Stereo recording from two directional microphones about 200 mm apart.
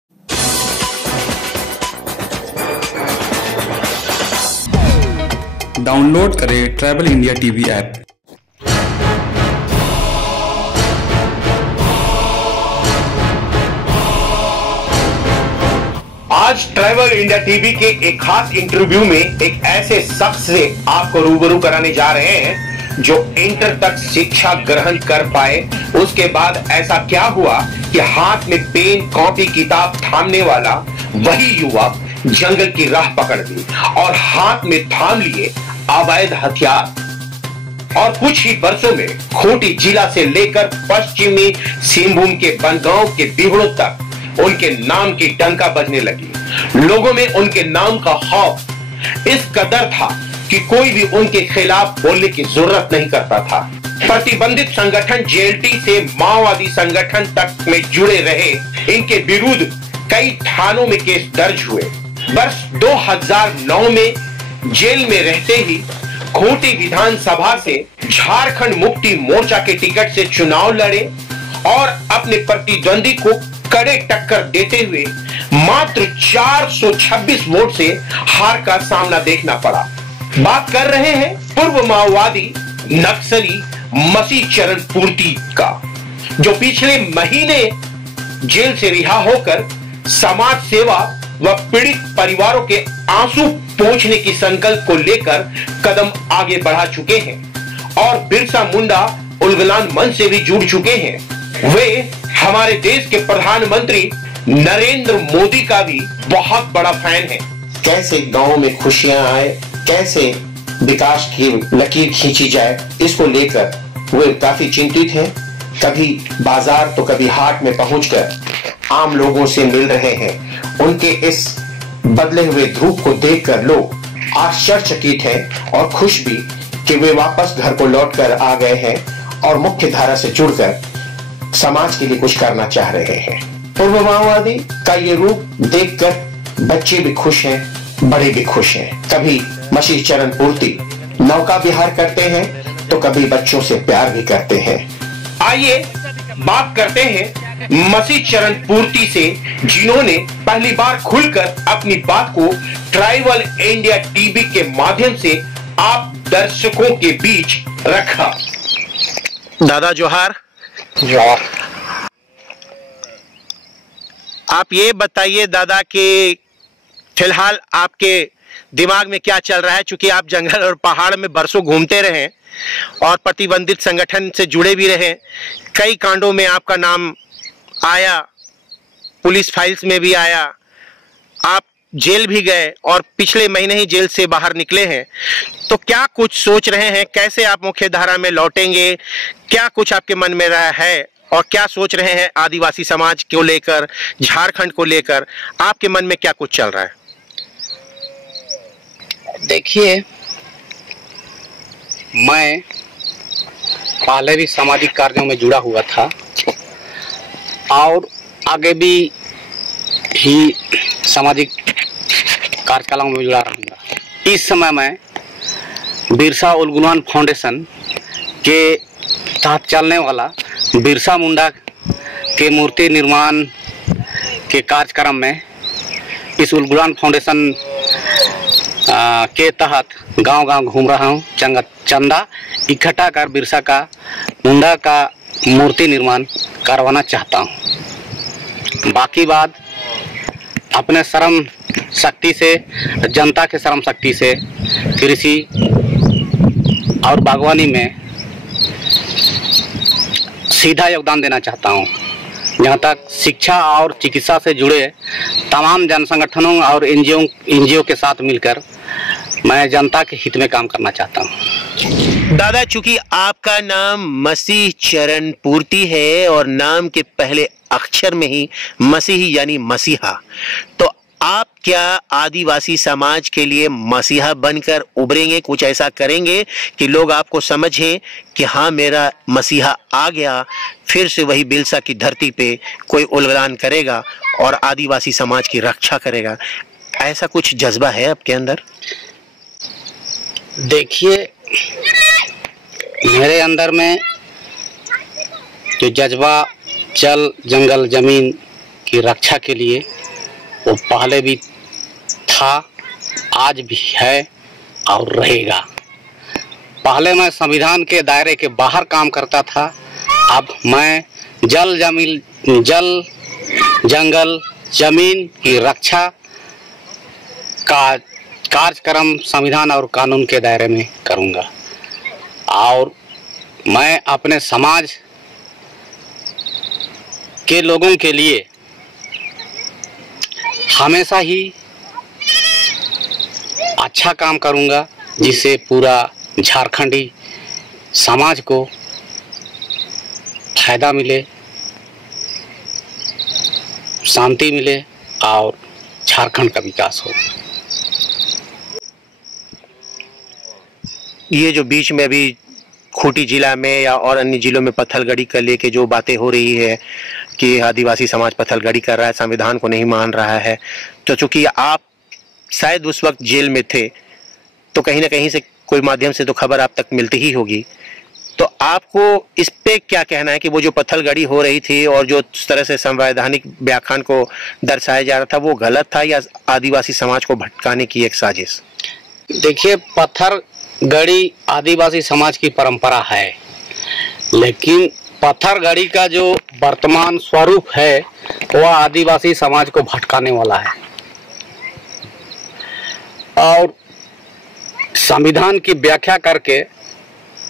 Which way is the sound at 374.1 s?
Centre (ahead or behind).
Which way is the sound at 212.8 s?
5° right (ahead or behind).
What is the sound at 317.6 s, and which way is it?
A man's voice, centre (ahead or behind).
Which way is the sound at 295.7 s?
5° right (ahead or behind).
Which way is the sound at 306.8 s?
5° right (ahead or behind).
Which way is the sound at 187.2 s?
5° right (ahead or behind).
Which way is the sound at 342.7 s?
Centre (ahead or behind).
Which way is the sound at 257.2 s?
5° right (ahead or behind).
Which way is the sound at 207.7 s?
10° right (ahead or behind).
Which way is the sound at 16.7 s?
10° right (ahead or behind).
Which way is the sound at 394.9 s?
10° left (ahead or behind).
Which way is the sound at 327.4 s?
Centre (ahead or behind).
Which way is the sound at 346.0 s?
Centre (ahead or behind).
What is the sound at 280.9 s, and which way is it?
Speech, 5° left (ahead or behind).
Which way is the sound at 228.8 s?
5° right (ahead or behind).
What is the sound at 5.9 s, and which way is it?
Music, 20° left (ahead or behind).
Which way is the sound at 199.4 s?
5° right (ahead or behind).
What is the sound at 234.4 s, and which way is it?
Speech, 10° right (ahead or behind).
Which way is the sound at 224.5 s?
5° right (ahead or behind).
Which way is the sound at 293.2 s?
5° right (ahead or behind).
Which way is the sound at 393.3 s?
15° left (ahead or behind).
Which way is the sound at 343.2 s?
20° left (ahead or behind).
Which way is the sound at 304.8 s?
5° right (ahead or behind).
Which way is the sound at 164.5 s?
5° right (ahead or behind).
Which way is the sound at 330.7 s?
Centre (ahead or behind).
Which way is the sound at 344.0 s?
Centre (ahead or behind).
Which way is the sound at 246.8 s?
5° right (ahead or behind).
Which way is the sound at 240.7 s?
5° right (ahead or behind).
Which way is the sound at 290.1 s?
15° right (ahead or behind).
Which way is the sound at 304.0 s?
Centre (ahead or behind).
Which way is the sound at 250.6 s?
5° right (ahead or behind).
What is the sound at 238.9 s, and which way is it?
Speech, 5° right (ahead or behind).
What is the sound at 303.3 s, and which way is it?
A man's voice, centre (ahead or behind).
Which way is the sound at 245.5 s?
15° left (ahead or behind).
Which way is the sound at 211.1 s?
5° right (ahead or behind).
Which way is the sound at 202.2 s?
5° right (ahead or behind).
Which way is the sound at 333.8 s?
Centre (ahead or behind).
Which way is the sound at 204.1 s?
5° right (ahead or behind).